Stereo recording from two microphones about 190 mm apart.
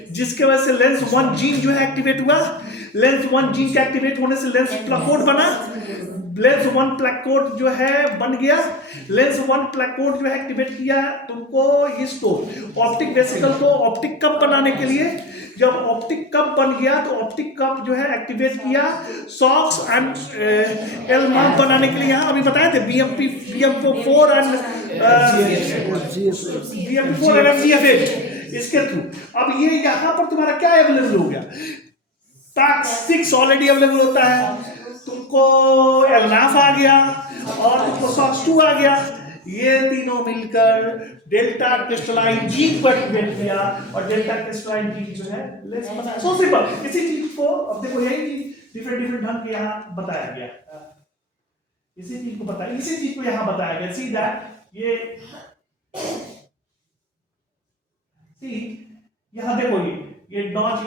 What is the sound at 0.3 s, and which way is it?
Speech, 65° left (ahead or behind).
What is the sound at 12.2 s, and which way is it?
Speech, 70° left (ahead or behind).